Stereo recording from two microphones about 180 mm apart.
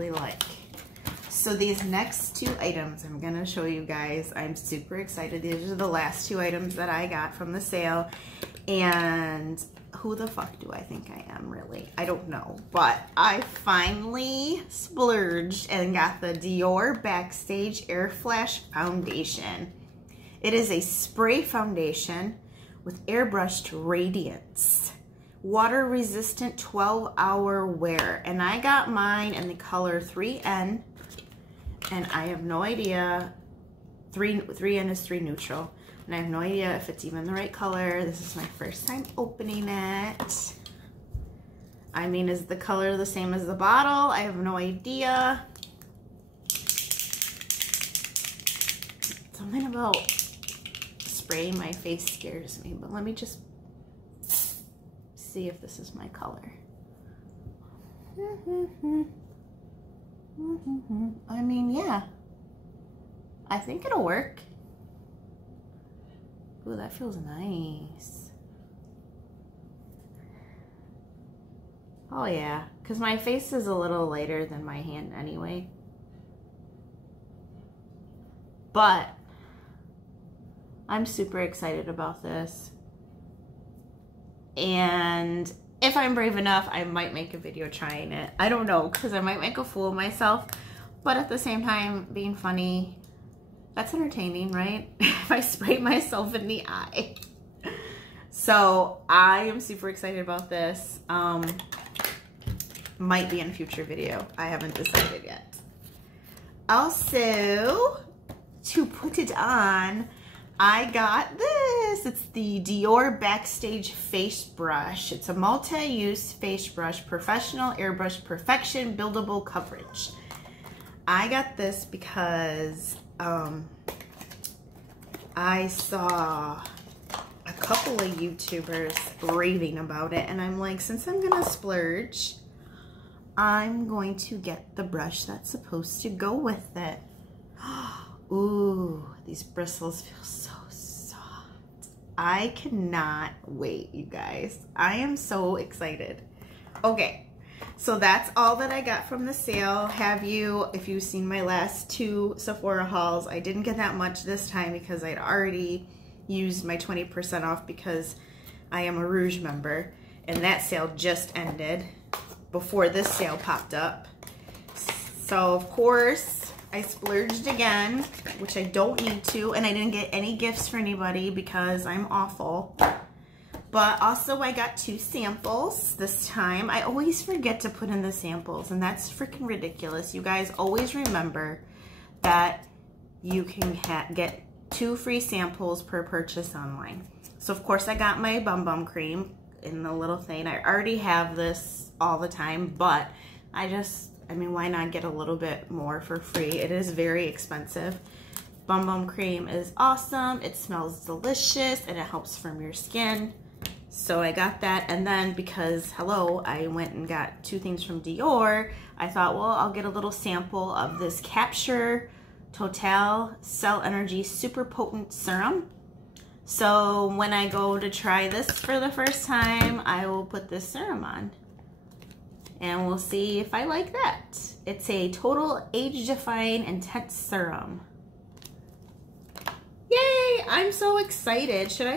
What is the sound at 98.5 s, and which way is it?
A woman's voice, 10° right (ahead or behind).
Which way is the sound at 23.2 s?
10° right (ahead or behind).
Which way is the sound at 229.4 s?
30° right (ahead or behind).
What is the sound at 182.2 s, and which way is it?
A woman's voice, 5° right (ahead or behind).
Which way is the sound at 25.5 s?
10° right (ahead or behind).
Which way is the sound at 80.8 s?
5° left (ahead or behind).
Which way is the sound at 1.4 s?
15° right (ahead or behind).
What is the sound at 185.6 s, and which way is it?
A woman's voice, 5° right (ahead or behind).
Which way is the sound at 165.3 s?
5° right (ahead or behind).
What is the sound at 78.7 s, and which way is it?
Speech, centre (ahead or behind).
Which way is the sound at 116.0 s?
5° right (ahead or behind).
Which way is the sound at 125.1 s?
5° right (ahead or behind).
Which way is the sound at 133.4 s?
10° right (ahead or behind).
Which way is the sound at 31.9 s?
5° right (ahead or behind).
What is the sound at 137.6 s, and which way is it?
Gasp, centre (ahead or behind).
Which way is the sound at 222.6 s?
Centre (ahead or behind).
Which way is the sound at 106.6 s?
10° right (ahead or behind).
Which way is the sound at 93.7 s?
10° right (ahead or behind).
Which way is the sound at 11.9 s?
5° right (ahead or behind).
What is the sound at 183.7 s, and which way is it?
A woman's voice, 5° right (ahead or behind).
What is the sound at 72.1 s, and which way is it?
A woman's voice, 5° left (ahead or behind).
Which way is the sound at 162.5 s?
5° right (ahead or behind).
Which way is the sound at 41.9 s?
Centre (ahead or behind).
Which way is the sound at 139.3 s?
Centre (ahead or behind).